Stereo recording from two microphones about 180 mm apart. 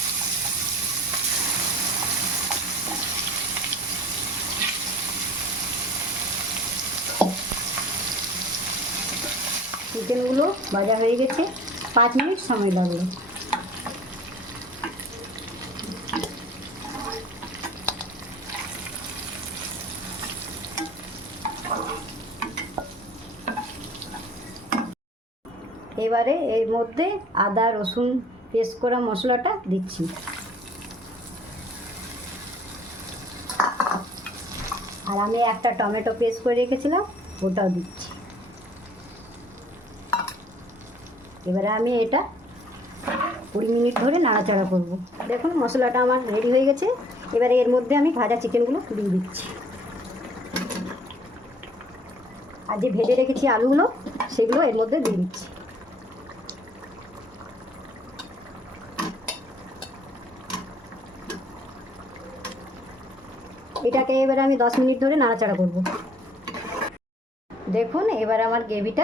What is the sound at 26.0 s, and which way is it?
A woman's voice, 20° right (ahead or behind).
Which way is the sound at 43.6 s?
35° right (ahead or behind).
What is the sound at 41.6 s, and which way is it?
A woman's voice, 20° right (ahead or behind).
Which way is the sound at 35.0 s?
25° right (ahead or behind).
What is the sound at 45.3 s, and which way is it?
Speech, 15° right (ahead or behind).